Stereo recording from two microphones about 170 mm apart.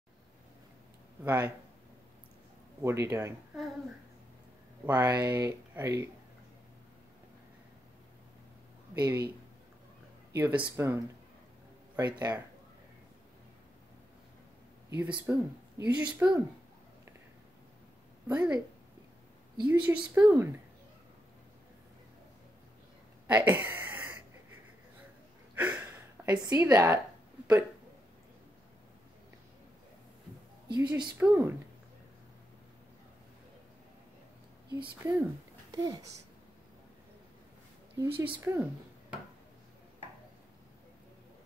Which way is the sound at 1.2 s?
10° right (ahead or behind).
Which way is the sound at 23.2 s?
10° right (ahead or behind).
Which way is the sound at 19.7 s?
10° right (ahead or behind).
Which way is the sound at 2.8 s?
15° right (ahead or behind).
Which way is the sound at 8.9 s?
25° right (ahead or behind).